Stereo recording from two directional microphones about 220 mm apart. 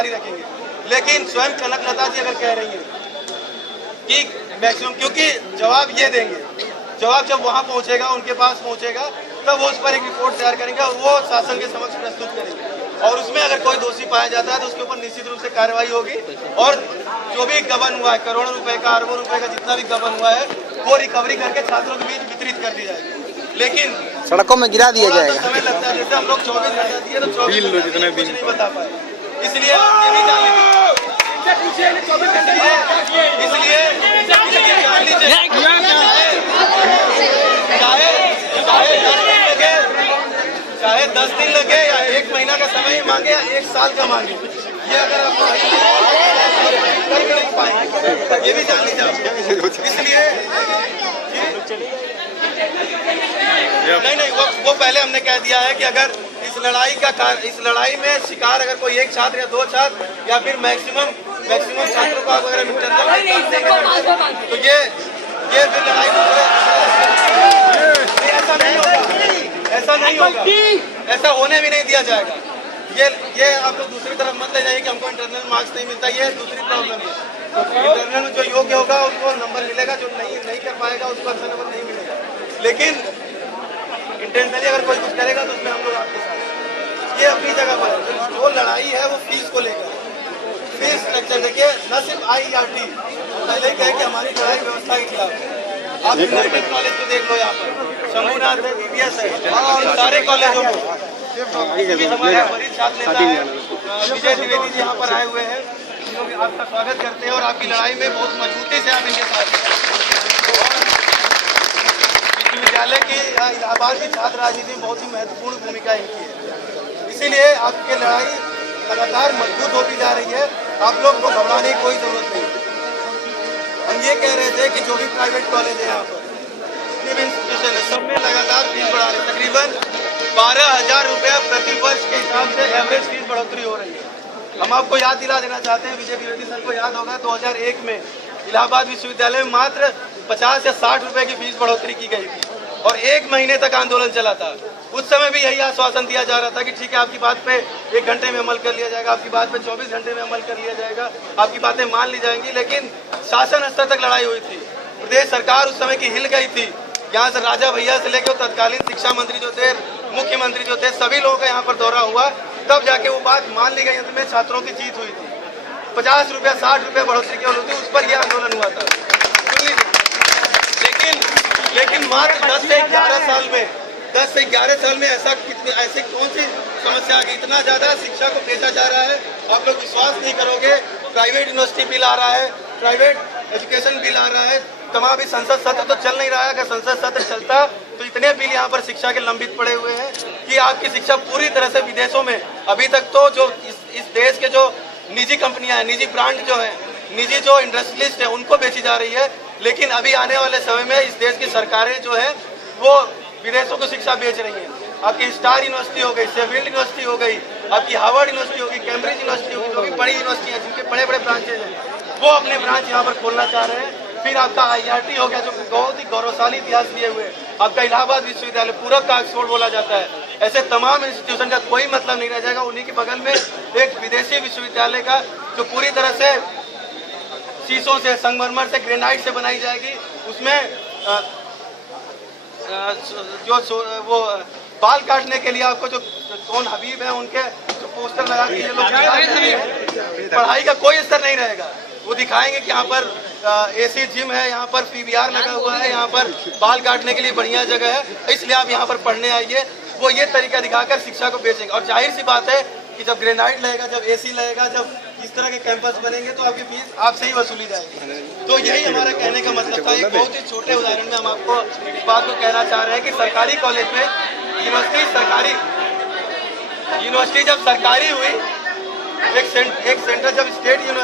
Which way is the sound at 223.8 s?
5° left (ahead or behind).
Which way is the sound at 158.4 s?
5° left (ahead or behind).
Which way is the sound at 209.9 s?
Centre (ahead or behind).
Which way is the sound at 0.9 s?
Centre (ahead or behind).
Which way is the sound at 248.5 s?
Centre (ahead or behind).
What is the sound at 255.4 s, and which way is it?
A man's voice, 45° right (ahead or behind).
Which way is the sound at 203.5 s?
Centre (ahead or behind).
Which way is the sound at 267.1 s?
10° left (ahead or behind).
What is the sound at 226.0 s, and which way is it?
Chatter, 5° left (ahead or behind).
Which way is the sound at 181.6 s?
5° right (ahead or behind).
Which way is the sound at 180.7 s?
50° right (ahead or behind).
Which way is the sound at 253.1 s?
10° right (ahead or behind).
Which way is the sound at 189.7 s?
15° left (ahead or behind).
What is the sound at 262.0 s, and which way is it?
A man's voice, 5° left (ahead or behind).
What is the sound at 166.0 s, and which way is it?
A man's voice, centre (ahead or behind).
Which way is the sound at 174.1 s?
40° right (ahead or behind).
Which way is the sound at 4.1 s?
Centre (ahead or behind).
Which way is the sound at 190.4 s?
Centre (ahead or behind).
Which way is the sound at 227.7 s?
5° left (ahead or behind).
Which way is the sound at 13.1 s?
Centre (ahead or behind).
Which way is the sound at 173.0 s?
20° right (ahead or behind).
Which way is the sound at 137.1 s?
5° left (ahead or behind).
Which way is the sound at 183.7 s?
40° left (ahead or behind).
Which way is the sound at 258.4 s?
40° left (ahead or behind).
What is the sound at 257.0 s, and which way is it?
A man's voice, 10° left (ahead or behind).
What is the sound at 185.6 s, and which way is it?
A man's voice, centre (ahead or behind).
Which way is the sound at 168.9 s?
40° left (ahead or behind).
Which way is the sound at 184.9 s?
15° left (ahead or behind).